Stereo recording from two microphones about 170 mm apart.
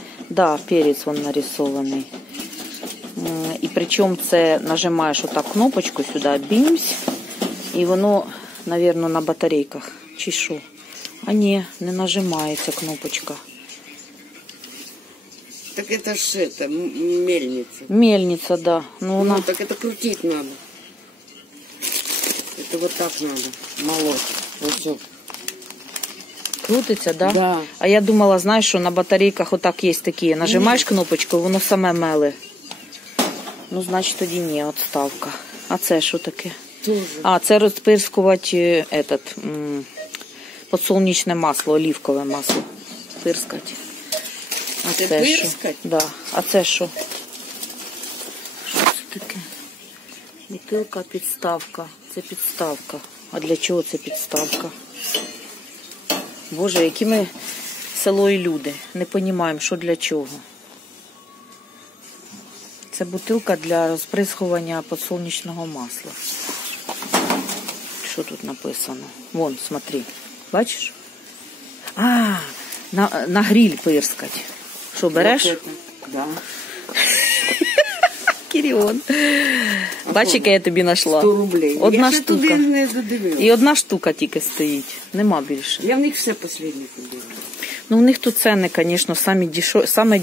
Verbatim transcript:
Да, перець вон нарисований. І причому це нажимаєш отак кнопочку сюди, бімсь, і воно, мабуть, на батарейках. Чи що? А ні, не нажимається кнопочка. Так это ж это, мельница. Мельница, да. Ну, она... ну так это крутить надо. Это вот так надо, молоть. Вот все. Крутиться, да? Да. А я думала, знаешь, что на батарейках вот так есть такие. Нажимаешь кнопочку, воно саме меле. Ну, значить, тоді ні, отставка. А це що таке? Тоже. А, це розпирскувати этот, м, подсолнечне масло, оливкове масло. Пирскати. А це, це що? Да. А це що? Що це таке? Бутилка, підставка. Це підставка. А для чого це підставка? Боже, які ми село і люди. Не розуміємо, що для чого. Це бутилка для розприскування подсолнечного масла. Що тут написано? Вон, смотри. Бачиш? А, на, на гриль пирскать. Що, береш? Да. Киріон. Бачиш, яке я тобі знайшла? сто рублей. Одна я штука. Туди не задивилася. І одна штука тільки стоїть. Нема більше. Я в них все останнє купила. Ну, в них тут ціни, звісно, самі дешеві.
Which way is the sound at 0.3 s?
Centre (ahead or behind).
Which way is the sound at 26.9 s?
5° left (ahead or behind).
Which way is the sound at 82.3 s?
90° right.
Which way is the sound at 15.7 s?
65° right (ahead or behind).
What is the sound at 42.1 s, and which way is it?
Speech, 15° left (ahead or behind).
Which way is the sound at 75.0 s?
10° right (ahead or behind).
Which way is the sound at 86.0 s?
80° right.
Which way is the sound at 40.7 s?
Centre (ahead or behind).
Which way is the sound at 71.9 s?
15° left (ahead or behind).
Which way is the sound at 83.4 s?
Centre (ahead or behind).